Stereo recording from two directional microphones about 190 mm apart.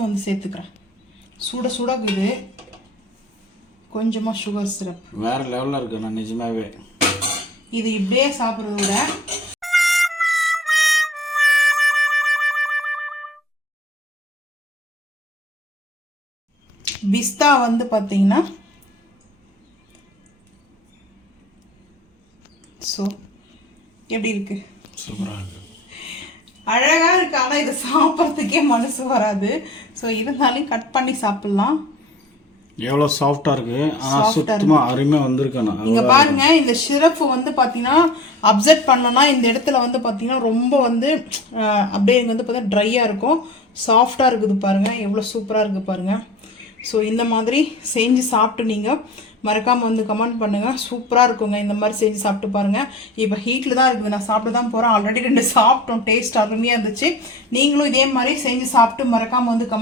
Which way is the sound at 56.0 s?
20° left (ahead or behind).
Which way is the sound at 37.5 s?
25° left (ahead or behind).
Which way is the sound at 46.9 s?
30° left (ahead or behind).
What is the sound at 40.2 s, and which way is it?
Speech, 35° left (ahead or behind).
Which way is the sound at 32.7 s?
5° left (ahead or behind).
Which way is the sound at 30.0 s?
25° left (ahead or behind).